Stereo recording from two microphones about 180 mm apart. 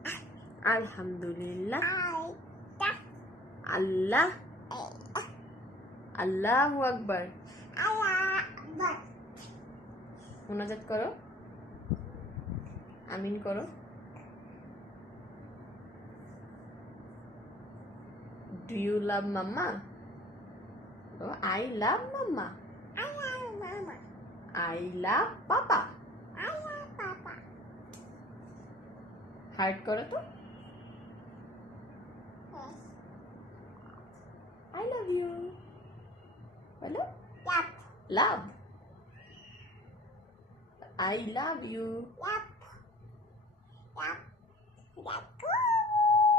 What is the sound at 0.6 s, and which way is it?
A woman's voice, 15° left (ahead or behind).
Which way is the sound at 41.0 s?
25° left (ahead or behind).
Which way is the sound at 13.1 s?
15° left (ahead or behind).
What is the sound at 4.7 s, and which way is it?
Throat clearing, 20° left (ahead or behind).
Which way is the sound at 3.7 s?
15° left (ahead or behind).